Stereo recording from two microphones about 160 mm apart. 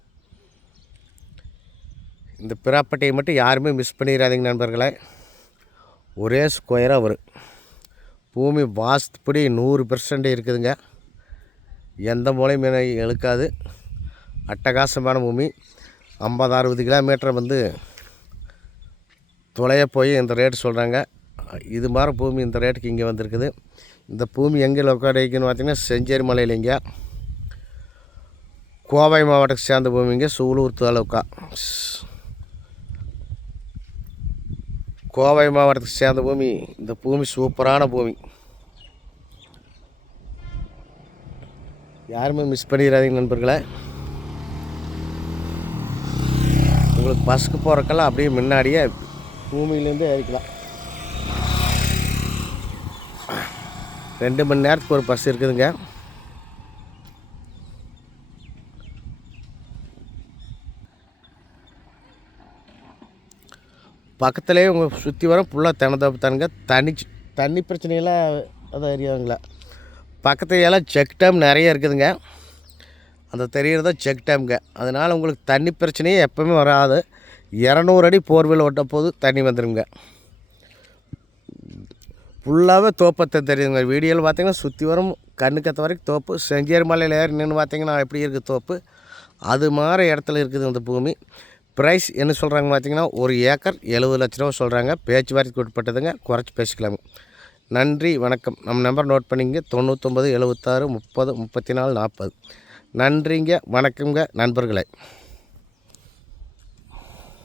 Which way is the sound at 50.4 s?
60° right (ahead or behind).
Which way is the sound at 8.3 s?
5° left (ahead or behind).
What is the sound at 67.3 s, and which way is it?
Speech, 25° left (ahead or behind).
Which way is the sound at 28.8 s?
5° left (ahead or behind).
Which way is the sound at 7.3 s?
15° left (ahead or behind).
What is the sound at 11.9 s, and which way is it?
Speech, 10° left (ahead or behind).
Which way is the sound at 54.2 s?
10° left (ahead or behind).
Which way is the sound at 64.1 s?
5° right (ahead or behind).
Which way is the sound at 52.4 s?
30° left (ahead or behind).